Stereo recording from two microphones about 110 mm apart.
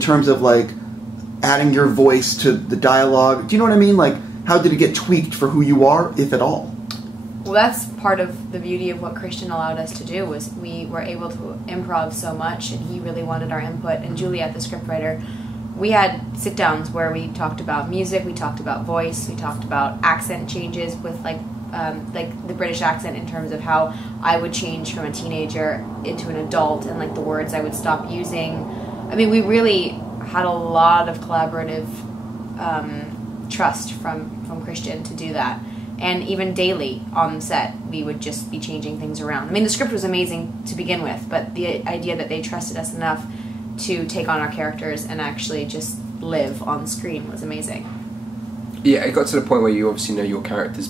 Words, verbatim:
in terms of like adding your voice to the dialogue? Do you know what I mean? Like, how did it get tweaked for who you are, if at all? Well, that's part of the beauty of what Christian allowed us to do, was we were able to improv so much, and he really wanted our input. And Juliet, the scriptwriter, we had sit-downs where we talked about music, we talked about voice, we talked about accent changes with like um, like the British accent, in terms of how I would change from a teenager into an adult, and like the words I would stop using. I mean, we really had a lot of collaborative um, trust from, from Christian to do that. And even daily on set, we would just be changing things around. I mean, the script was amazing to begin with, but the idea that they trusted us enough to take on our characters and actually just live on screen was amazing. Yeah, it got to the point where you obviously know your characters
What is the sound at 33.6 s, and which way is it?
A woman's voice, 15° left (ahead or behind).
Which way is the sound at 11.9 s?
10° left (ahead or behind).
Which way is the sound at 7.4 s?
10° left (ahead or behind).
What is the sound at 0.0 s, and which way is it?
Speech, 30° left (ahead or behind).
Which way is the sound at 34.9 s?
10° left (ahead or behind).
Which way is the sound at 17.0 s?
10° left (ahead or behind).